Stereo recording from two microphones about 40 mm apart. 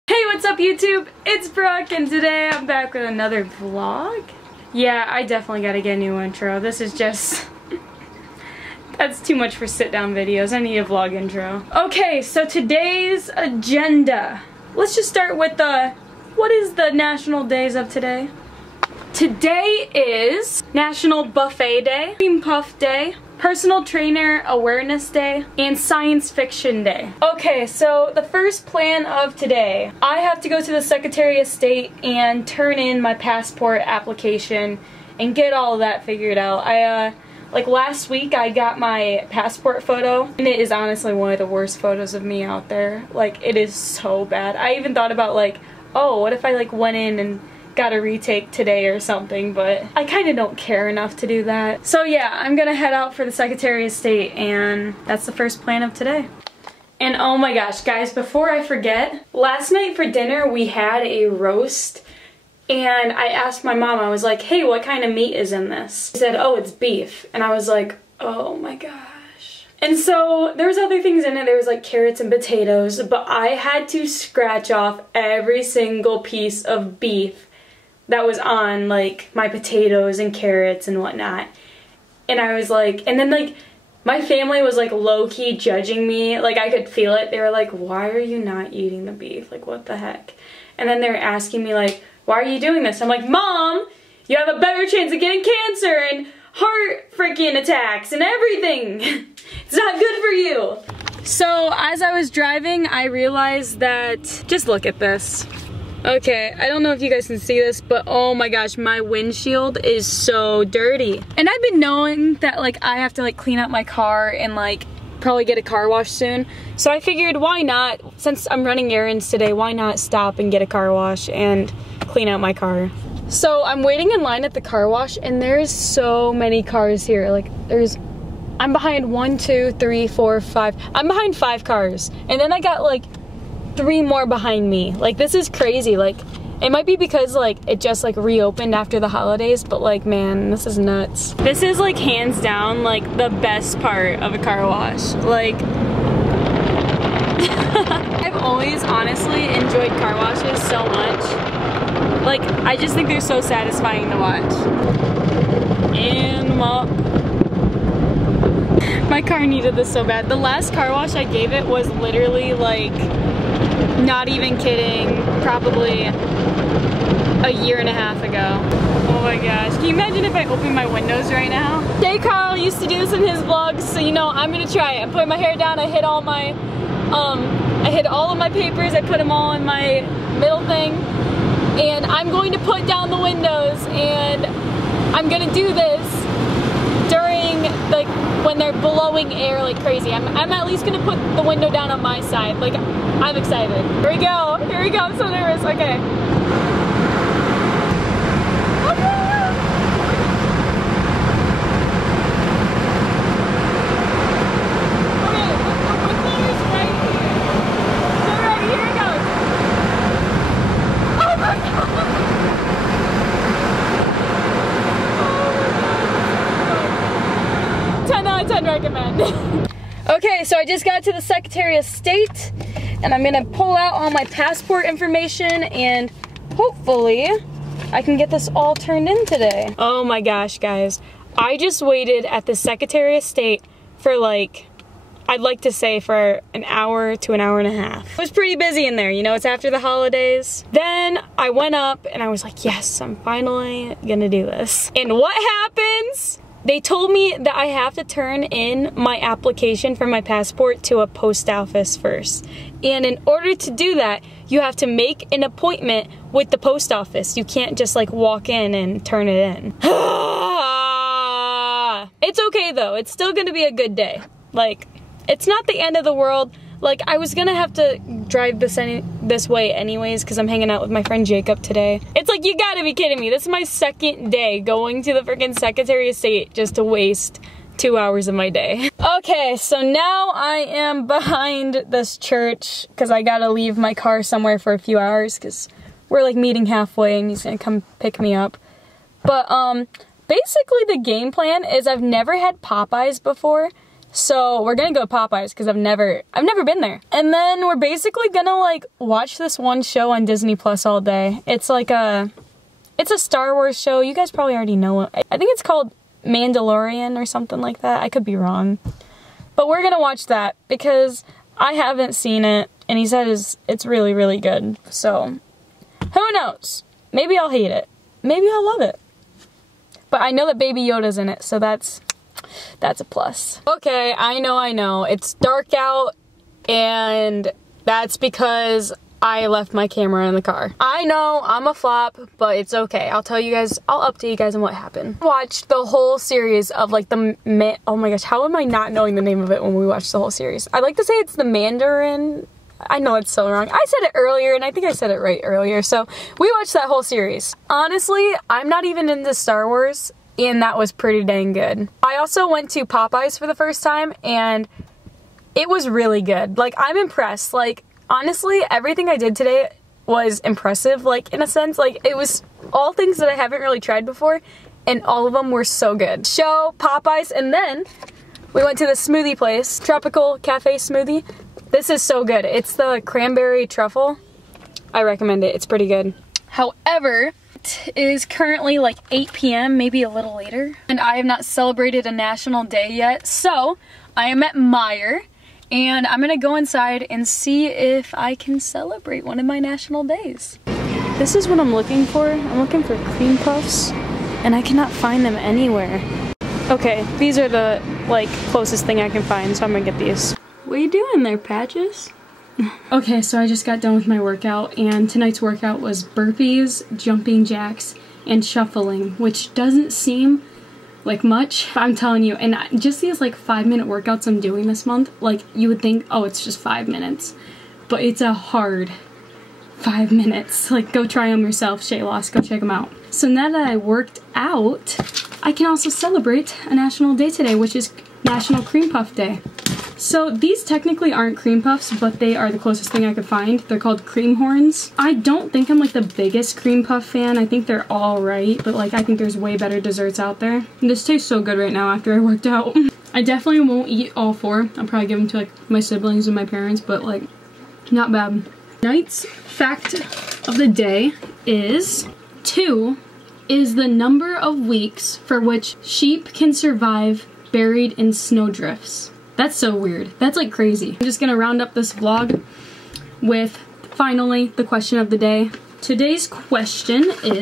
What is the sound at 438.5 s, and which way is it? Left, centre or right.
Speech, centre.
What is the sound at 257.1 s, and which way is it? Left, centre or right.
Speech, centre.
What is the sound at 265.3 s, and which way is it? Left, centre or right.
Speech, centre.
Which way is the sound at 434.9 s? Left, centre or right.
Centre.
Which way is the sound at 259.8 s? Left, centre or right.
Centre.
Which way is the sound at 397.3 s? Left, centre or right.
Centre.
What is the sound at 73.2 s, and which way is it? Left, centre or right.
Speech, centre.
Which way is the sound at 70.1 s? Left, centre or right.
Centre.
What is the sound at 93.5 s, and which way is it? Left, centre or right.
Speech, centre.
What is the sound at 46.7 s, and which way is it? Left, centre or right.
A woman's voice, centre.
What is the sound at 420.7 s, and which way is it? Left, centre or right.
Speech, centre.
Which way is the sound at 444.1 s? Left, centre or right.
Centre.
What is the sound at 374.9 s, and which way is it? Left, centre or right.
A woman's voice, centre.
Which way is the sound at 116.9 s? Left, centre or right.
Centre.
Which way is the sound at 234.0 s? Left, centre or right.
Centre.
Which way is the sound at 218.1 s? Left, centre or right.
Centre.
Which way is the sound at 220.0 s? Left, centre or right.
Centre.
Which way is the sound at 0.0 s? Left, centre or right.
Centre.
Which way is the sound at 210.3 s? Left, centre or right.
Centre.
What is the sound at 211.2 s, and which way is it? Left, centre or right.
Goose, centre.